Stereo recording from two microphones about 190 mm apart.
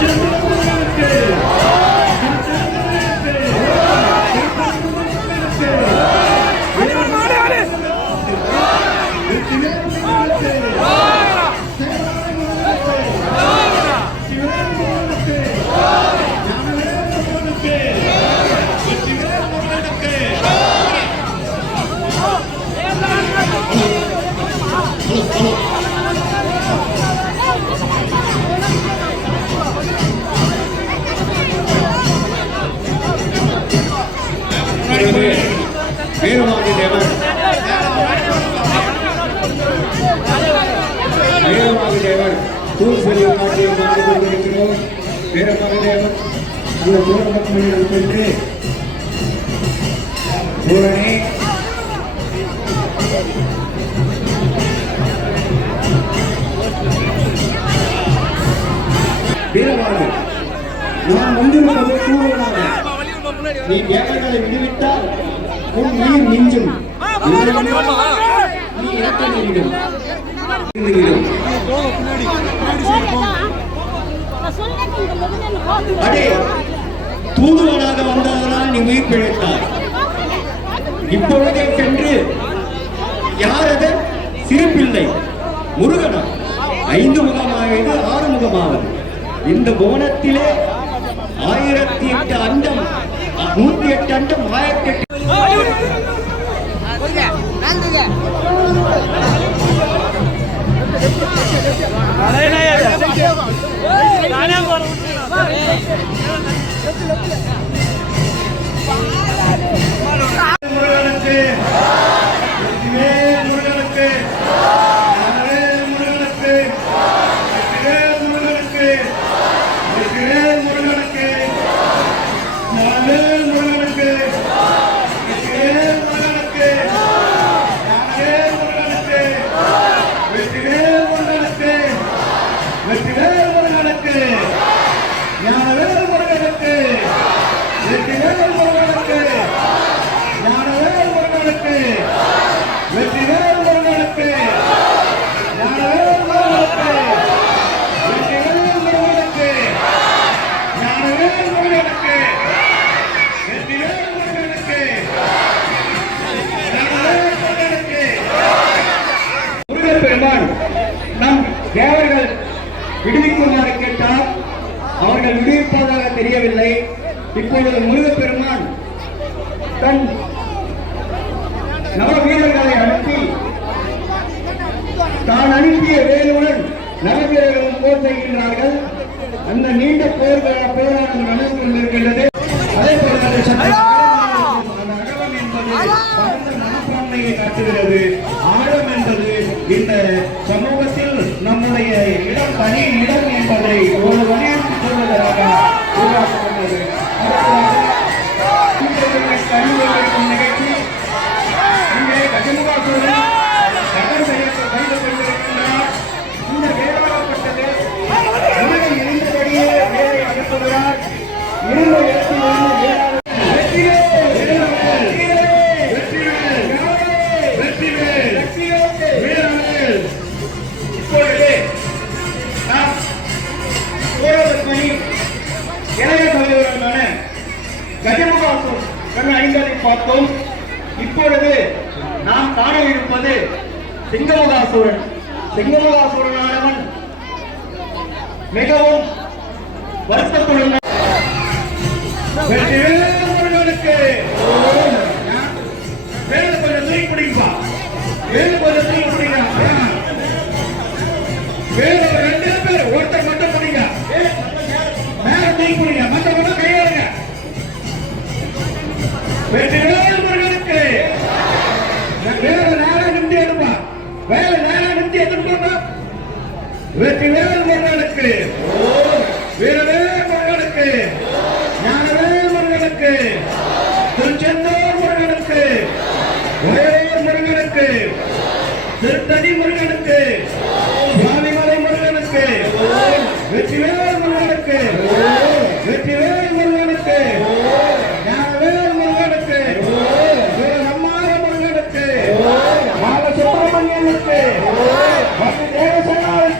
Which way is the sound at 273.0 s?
65° right (ahead or behind).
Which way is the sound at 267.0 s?
65° right (ahead or behind).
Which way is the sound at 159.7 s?
60° left (ahead or behind).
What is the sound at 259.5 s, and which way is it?
Speech, 65° right (ahead or behind).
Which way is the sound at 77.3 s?
5° left (ahead or behind).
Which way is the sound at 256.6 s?
60° right (ahead or behind).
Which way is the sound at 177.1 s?
55° left (ahead or behind).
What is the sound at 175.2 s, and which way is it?
A man's voice, 60° left (ahead or behind).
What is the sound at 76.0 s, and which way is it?
A man's voice, 5° left (ahead or behind).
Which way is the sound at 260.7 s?
65° right (ahead or behind).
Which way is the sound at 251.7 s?
65° right (ahead or behind).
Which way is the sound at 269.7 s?
65° right (ahead or behind).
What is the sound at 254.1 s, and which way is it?
Music, 65° right (ahead or behind).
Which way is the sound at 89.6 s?
5° left (ahead or behind).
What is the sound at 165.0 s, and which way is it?
A man's voice, 55° left (ahead or behind).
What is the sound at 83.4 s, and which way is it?
A man's voice, centre (ahead or behind).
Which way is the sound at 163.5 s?
55° left (ahead or behind).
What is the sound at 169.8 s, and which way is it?
Speech, 60° left (ahead or behind).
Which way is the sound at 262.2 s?
60° right (ahead or behind).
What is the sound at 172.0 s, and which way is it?
A man's voice, 60° left (ahead or behind).